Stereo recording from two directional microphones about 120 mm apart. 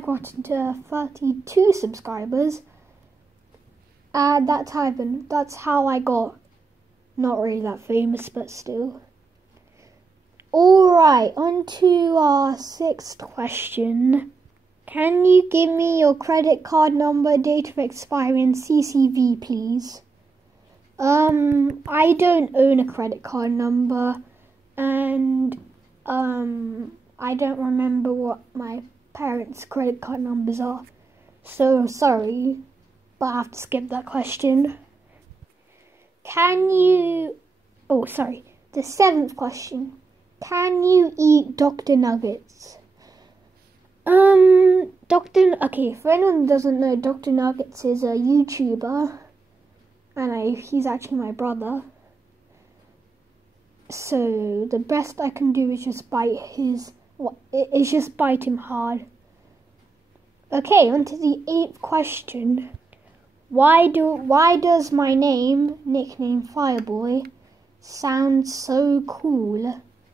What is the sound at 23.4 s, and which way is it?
A woman's voice, 25° right (ahead or behind).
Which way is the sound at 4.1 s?
30° right (ahead or behind).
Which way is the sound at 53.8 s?
25° right (ahead or behind).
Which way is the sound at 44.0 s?
15° right (ahead or behind).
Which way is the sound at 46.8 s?
30° right (ahead or behind).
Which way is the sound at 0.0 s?
20° right (ahead or behind).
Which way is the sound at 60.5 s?
20° right (ahead or behind).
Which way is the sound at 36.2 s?
20° right (ahead or behind).